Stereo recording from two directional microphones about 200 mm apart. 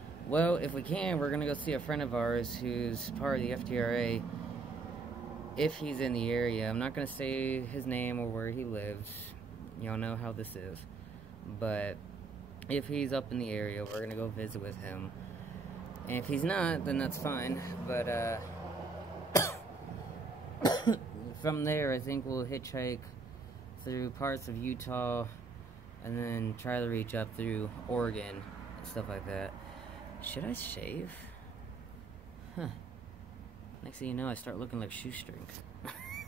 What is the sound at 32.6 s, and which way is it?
Speech, 5° right (ahead or behind).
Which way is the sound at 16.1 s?
10° left (ahead or behind).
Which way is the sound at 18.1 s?
15° left (ahead or behind).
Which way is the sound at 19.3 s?
15° left (ahead or behind).